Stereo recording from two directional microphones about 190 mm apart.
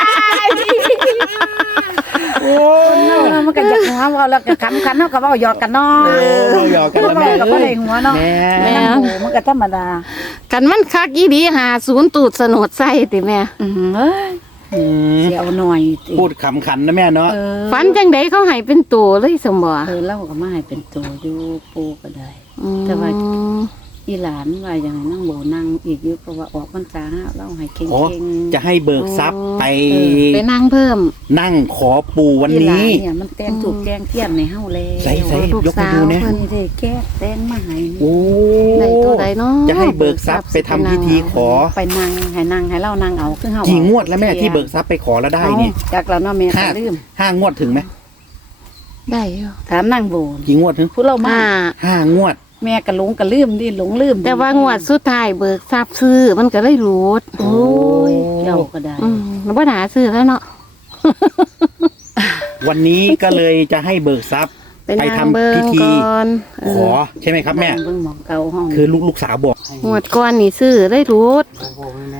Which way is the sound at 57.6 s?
5° right (ahead or behind).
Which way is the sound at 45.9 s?
10° left (ahead or behind).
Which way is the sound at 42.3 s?
5° left (ahead or behind).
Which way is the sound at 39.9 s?
50° right (ahead or behind).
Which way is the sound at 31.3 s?
50° right (ahead or behind).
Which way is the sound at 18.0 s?
5° left (ahead or behind).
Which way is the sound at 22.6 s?
10° left (ahead or behind).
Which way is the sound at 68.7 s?
45° right (ahead or behind).